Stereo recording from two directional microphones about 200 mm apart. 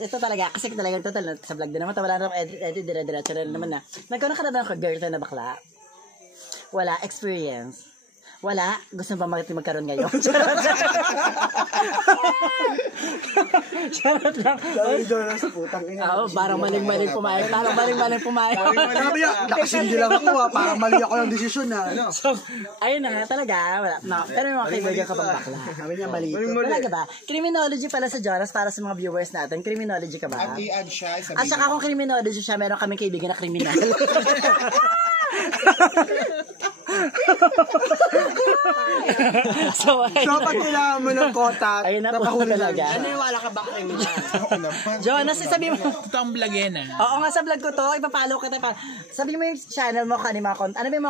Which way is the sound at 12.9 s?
35° right (ahead or behind).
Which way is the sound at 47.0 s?
30° right (ahead or behind).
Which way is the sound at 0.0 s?
25° right (ahead or behind).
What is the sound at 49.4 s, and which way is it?
Speech, 15° right (ahead or behind).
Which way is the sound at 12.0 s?
25° right (ahead or behind).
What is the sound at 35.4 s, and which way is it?
Speech, 10° right (ahead or behind).